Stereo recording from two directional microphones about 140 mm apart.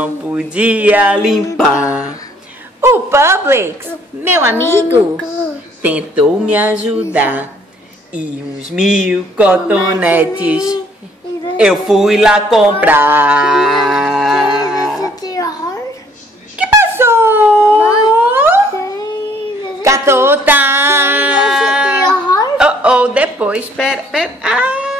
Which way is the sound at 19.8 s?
20° right (ahead or behind).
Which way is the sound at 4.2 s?
15° right (ahead or behind).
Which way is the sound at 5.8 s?
10° right (ahead or behind).